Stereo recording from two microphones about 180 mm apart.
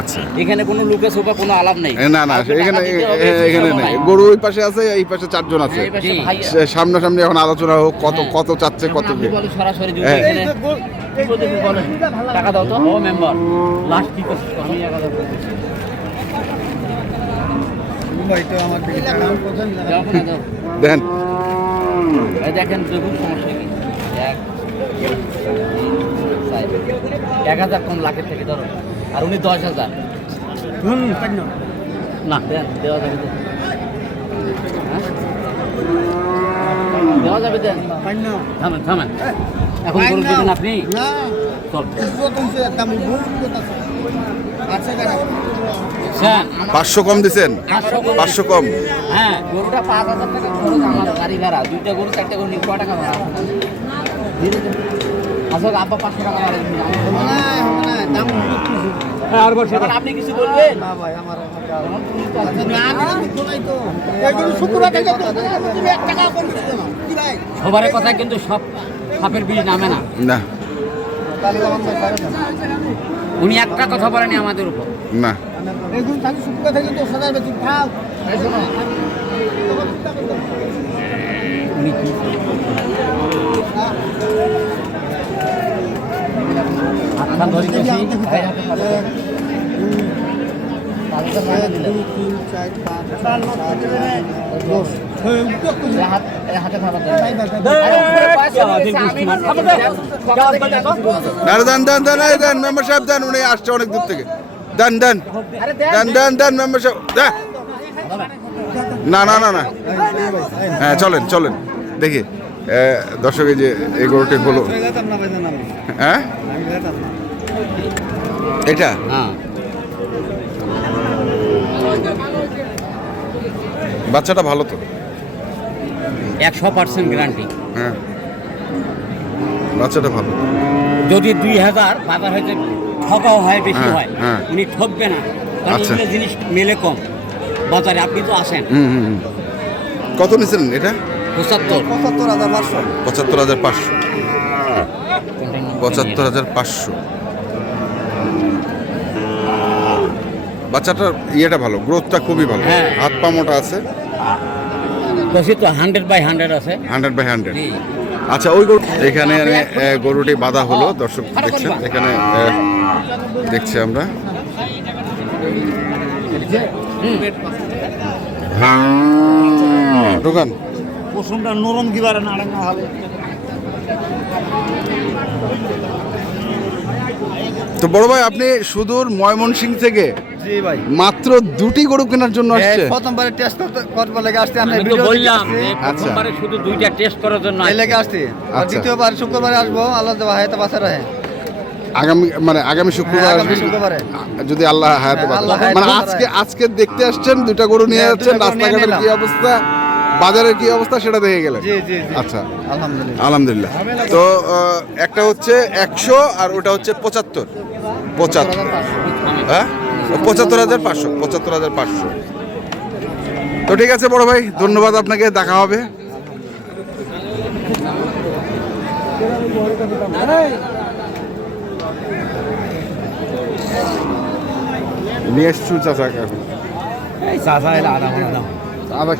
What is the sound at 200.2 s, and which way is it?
Speech, centre (ahead or behind).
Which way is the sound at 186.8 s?
30° left (ahead or behind).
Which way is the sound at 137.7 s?
45° right (ahead or behind).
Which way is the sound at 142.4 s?
5° left (ahead or behind).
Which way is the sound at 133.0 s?
55° right (ahead or behind).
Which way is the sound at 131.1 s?
75° right (ahead or behind).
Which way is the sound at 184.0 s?
10° right (ahead or behind).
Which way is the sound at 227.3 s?
75° right (ahead or behind).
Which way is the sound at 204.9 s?
5° right (ahead or behind).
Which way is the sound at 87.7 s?
30° right (ahead or behind).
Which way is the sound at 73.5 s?
Centre (ahead or behind).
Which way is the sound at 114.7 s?
90° right.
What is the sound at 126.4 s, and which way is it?
Speech, 70° right (ahead or behind).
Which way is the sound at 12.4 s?
15° right (ahead or behind).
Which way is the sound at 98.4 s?
60° right (ahead or behind).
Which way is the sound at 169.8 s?
55° right (ahead or behind).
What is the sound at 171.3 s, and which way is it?
A man's voice, 35° right (ahead or behind).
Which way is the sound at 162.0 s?
30° left (ahead or behind).